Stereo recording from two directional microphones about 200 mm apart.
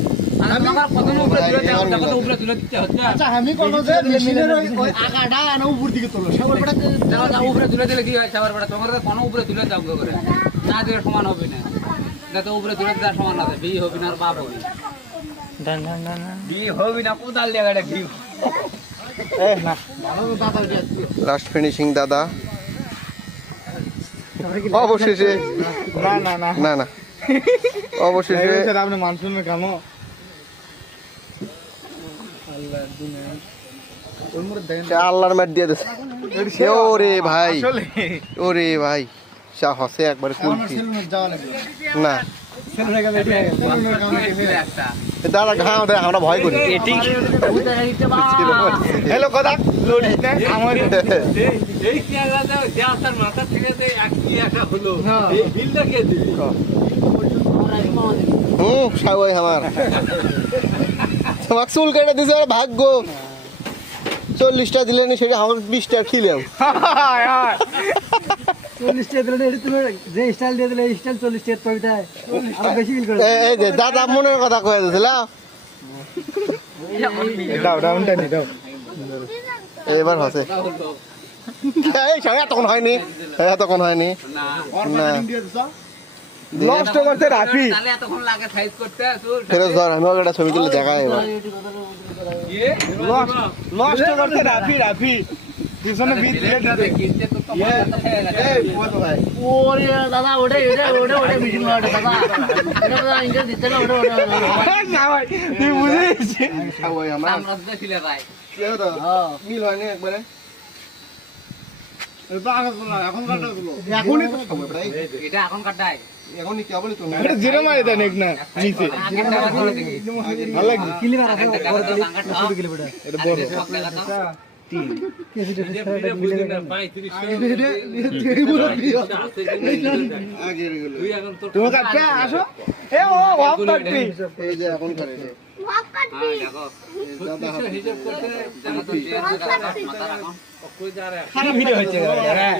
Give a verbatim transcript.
আচ্ছা আমি কোন যে মেশিনের ওই আগাটা না উপর দিকে তোলো সবার বড় দাও দাও উপরে তুলে দিলে কি হয় সবার বড় তোমার কোন উপরে তুলে দাও করে না দিলে সমান হবে না দাও তো উপরে তুলে দাও সমান হবে বি হবে না আর বাপ হবে ডান ডান ডান বি হবে না কোদাল দিয়ে গাড়ি কি এ না ভালো দাদা লাস্ট ফিনিশিং দাদা অবশেষে না না না না না অবশেষে স্যার আপনি মানসুন না কেন আল্লাহ দুনিয়া ওর মধ্যে দেন আল্লাহর মার দিয়ে দেছে ওরে ভাই ওরে ভাই শাহ হসে একবার কুলছি না সেলুনে গেলে এটা সেলুনে কাম করে একটা দাদা ঘাও দে আমরা ভয় করি এটি হ্যালো কথা লোডিস না আমার এই কি আলাদা জাস্টার মাথা থেকে দে এক কি একটা হলো এই বিলটা কে দিবি হুম সাওয়াই আমার মাকসুল কেটে দিছে আর ভাগ্য চল্লিশটা দিলেন সেটা আমার বিশটা খিলাম হায় হায় চল্লিশটা দিলে এটা তুমি যে স্টাইল দিয়ে দিলে স্টাইল চল্লিশটা পড়িটা আর বেশি বিল করে এই যে দাদা মনের কথা কই দিছিল দাও ডাউনটা নি দাও এবার হসে এই ছায়া তখন হয়নি ছায়া তখন হয়নি না না লস্ট করতে রাখি তাহলে এতক্ষণ লাগে সাইজ করতে ফেরত ধর আমি ওটা ছবি তুলে দেখাই এবার কি লস্ট লস্ট করতে রাখি রাখি পিছনে বিট দিয়ে দিতে কিনতে তো কম এই বল ভাই ওরে দাদা ওটা এটা ওটা ওটা মেশিন ওটা দাদা এটা দাদা ইঞ্জিন দিতে না ওটা ওটা না ভাই তুই বুঝিস সবাই আমরা আমরা দেখিলে ভাই কি হলো হ্যাঁ মিল হয়নি একবারে এটা আগে বল এখন কাটা গুলো এখনই তো সময় ভাই এটা এখন কাটাই এখনই কি বলি তুমি এটা জিরো মারি দেন এক না নিচে আগে টাকা করে দেখি ভালো লাগে ক্লিয়ার আছে বড় শুধু গেলে বড় এটা বড় তিন কেজি এটা মিলে না পঁয়ত্রিশ এই পুরো আগে গেল তুই এখন তো তুমি কাটে আসো এ ও ওয়াপ কাটবি এই যে এখন করে ওয়াপ কাটবি দেখো দাদা হিসাব করতে জানা তো মাথা রাখো কই যা রে খারাপ ভিডিও হচ্ছে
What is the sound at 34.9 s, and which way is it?
Speech, 10° left (ahead or behind).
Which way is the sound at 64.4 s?
20° left (ahead or behind).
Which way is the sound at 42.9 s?
30° left (ahead or behind).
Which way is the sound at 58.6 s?
25° left (ahead or behind).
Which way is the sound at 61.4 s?
25° left (ahead or behind).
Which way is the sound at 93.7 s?
30° left (ahead or behind).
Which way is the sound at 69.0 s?
20° left (ahead or behind).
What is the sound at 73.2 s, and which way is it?
Speech, 20° left (ahead or behind).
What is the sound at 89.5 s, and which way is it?
Speech, 15° left (ahead or behind).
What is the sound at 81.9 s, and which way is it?
Speech, 20° left (ahead or behind).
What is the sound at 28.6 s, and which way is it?
A man's voice, 20° left (ahead or behind).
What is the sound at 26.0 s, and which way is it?
Speech, 10° left (ahead or behind).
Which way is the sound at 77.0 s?
5° left (ahead or behind).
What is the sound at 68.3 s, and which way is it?
Chicken, 30° left (ahead or behind).